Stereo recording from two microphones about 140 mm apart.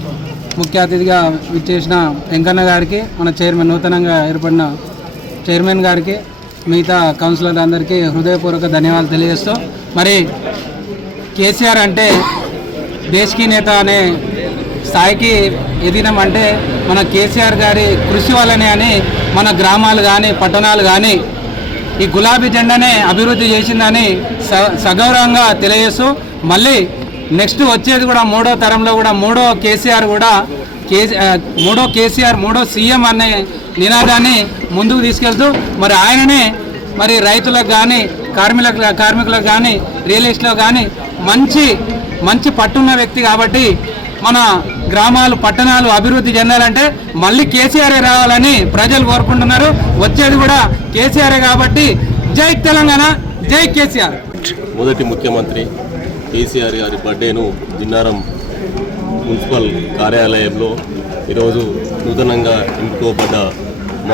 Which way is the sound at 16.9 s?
30° left (ahead or behind).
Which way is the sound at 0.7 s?
35° left (ahead or behind).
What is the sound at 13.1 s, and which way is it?
Speech, 35° left (ahead or behind).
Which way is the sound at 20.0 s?
35° left (ahead or behind).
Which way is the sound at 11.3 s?
35° left (ahead or behind).